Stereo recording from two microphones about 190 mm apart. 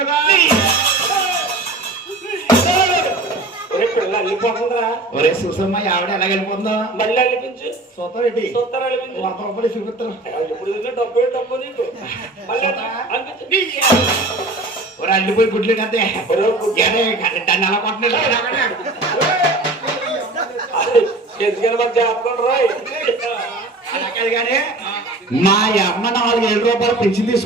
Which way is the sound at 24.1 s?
55° left (ahead or behind).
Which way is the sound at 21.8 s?
55° left (ahead or behind).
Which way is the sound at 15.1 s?
50° left (ahead or behind).